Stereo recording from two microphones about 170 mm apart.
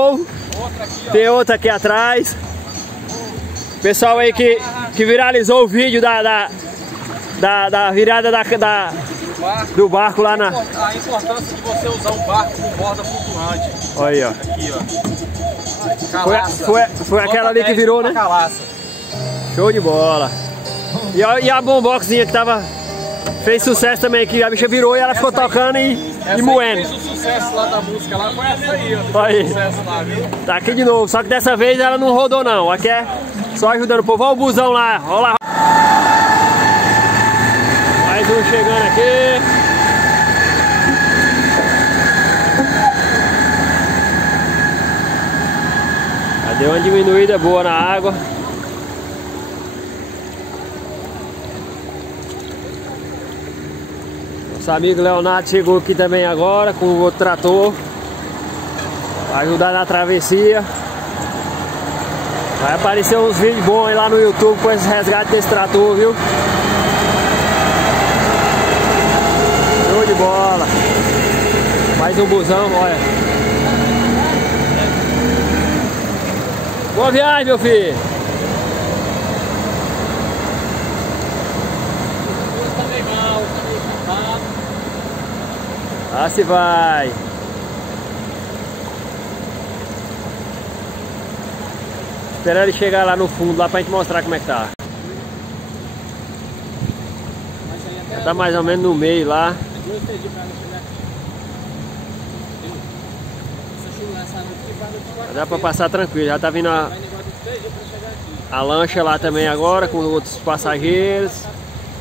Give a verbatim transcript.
Outra aqui, tem outra aqui atrás. Pessoal aí que, que viralizou o vídeo da, da, da, da virada da, da, do barco lá na... A importância de você usar um barco com borda flutuante. Olha aí, ó. Aqui, ó. Foi, foi, foi aquela ali que virou, né? Calaça. Show de bola. E a, e a bomboxinha que tava... Fez sucesso também, que a bicha virou e ela essa ficou tocando aí, e, e moendo. Fez o sucesso lá da música lá, foi essa aí, ó. Aí. Sucesso lá, viu? Tá aqui de novo, só que dessa vez ela não rodou não. Aqui é só ajudando o povo. Olha o busão lá, olha lá. Mais um chegando aqui. Já deu uma diminuída boa na água. Nosso amigo Leonardo chegou aqui também agora com o outro trator para ajudar na travessia. Vai aparecer uns vídeos bons aí lá no YouTube com esse resgate desse trator, viu? Show de bola. Mais um busão, olha. Boa viagem, meu filho. Lá se vai. Esperar ele chegar lá no fundo, lá pra gente mostrar como é que tá. Já tá mais ou menos no meio lá. Já dá pra passar tranquilo, já tá vindo a, a lancha lá também agora com outros passageiros.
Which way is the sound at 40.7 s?
70° left (ahead or behind).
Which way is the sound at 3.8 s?
5° left (ahead or behind).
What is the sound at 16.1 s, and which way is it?
A man's voice, 10° left (ahead or behind).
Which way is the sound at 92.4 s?
5° left (ahead or behind).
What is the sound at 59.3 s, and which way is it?
Speech, 25° left (ahead or behind).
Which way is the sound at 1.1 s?
10° left (ahead or behind).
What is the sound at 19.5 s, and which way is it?
A man's voice, 10° left (ahead or behind).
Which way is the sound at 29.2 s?
5° left (ahead or behind).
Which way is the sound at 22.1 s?
15° left (ahead or behind).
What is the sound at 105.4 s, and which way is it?
Speech, centre (ahead or behind).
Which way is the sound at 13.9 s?
10° left (ahead or behind).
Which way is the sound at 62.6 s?
10° left (ahead or behind).